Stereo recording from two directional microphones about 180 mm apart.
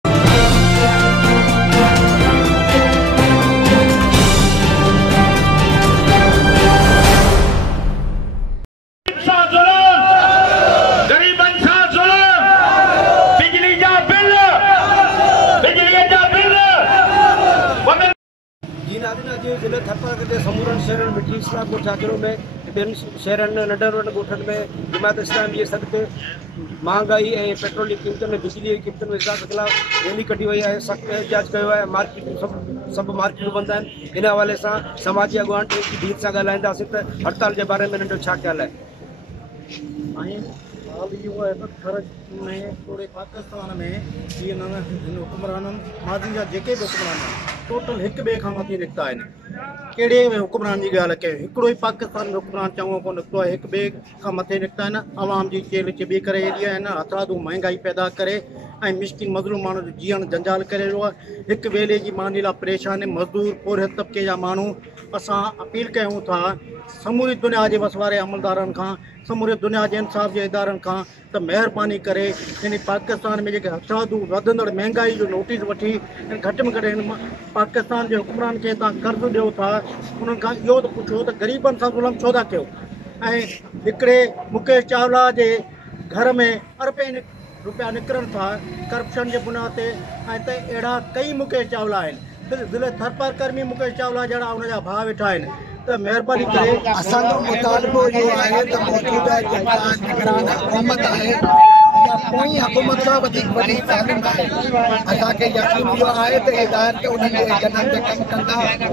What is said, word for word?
जिले थप्पा के समूरन शहर मिठी इस्लाम को ठाकरों में बेन शहर नंढर वॾनि ॻोठनि में जमात इस्लामी जे सदक़े महांगाई ऐं पेट्रोल जी क़ीमतुनि में बिजली जी क़ीमतुनि में इज़ाफ़े ख़िलाफ़ रैली कढी वई आहे, सख़्तु एहतिजाज कयो आहे। मार्केटूं सभु सभु मार्केटूं बंदि आहिनि। इन हवाले सां समाजी अॻुवान टे जी भीड़ सां ॻाल्हाईंदासीं त हड़ताल जे बारे में नंढो छा ख़्यालु आहे। हाल इहो आहे त ख़र्च में पूरे पाकिस्तान में जीअं हुकुमराननि माज़ी जा जेके बि हुकुमरान टोटल हिक ॿिए खां मथे निकिता आहिनि। कहिड़े हुकुमरान जी ॻाल्हि कयो, हिकिड़ो ई पाकिस्तान में हुकुमरान चङो कोन निकितो आहे, हिक ॿिए खां मथे निकिता आहिनि। आवाम जी चेल चिॿी करे हेॾी आहिनि, हथरादू महांगाई पैदा करे ऐं मिस्किन मज़लूम माण्हू जो जीअण जंजाल करे रहियो आहे। हिकु वेले जी मानी लाइ परेशान मज़दूर पोरे तबिके जा माण्हू। असां अपील कयूं था समूरी दुनिया जे वसवारे अमलदारनि खां, समूरी दुनिया जे इंसाफ़ जे इदारनि खां त महिरबानी करे इन पाकिस्तान में जेके हथरादू वधंदड़ महांगाई जो नोटिस वठी घटि में घटि हिन पाकिस्तान जे हुकुमरान खे तव्हां कर्ज़ु ॾियो था, उन्हनि खां इहो त पुछो त ग़रीबनि सां ज़ुल्म छो था कयो। ऐं हिकिड़े मुकेश चावला जे घर में अरबे रुपया निकिरनि था करप्शन जे बुनियाद ते, ऐं त अहिड़ा कई मुकेश चावला आहिनि। ज़िले थरपार कर्मी मुकेश चावला जहिड़ा हुनजा भाउ वेठा आहिनि। त महिरबानी करे असांजो मुतालबो इहो आहे त मौजूदा जेका निगरान हुकूमत आहे या पोइ हुकूमत सां वधीक वॾी तालीम आहे। असांखे यकीन इहो आहे त हिदायत उन्हनि जे एजेंडनि ते कमु कंदा।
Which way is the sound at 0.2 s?
Centre (ahead or behind).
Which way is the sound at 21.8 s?
30° left (ahead or behind).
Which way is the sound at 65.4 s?
5° right (ahead or behind).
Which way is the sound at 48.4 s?
Centre (ahead or behind).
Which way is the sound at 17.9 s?
35° left (ahead or behind).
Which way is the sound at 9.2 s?
35° left (ahead or behind).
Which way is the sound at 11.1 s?
35° left (ahead or behind).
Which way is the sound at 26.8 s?
30° left (ahead or behind).